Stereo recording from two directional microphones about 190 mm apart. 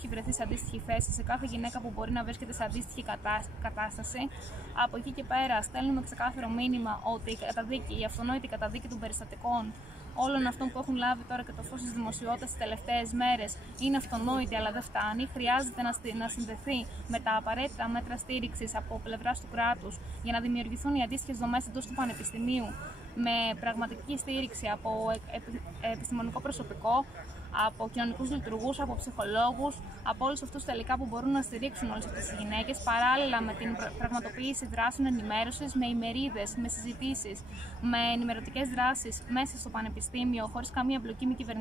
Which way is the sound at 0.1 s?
5° right (ahead or behind).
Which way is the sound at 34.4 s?
5° right (ahead or behind).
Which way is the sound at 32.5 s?
5° right (ahead or behind).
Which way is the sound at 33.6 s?
70° right (ahead or behind).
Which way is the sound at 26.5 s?
5° right (ahead or behind).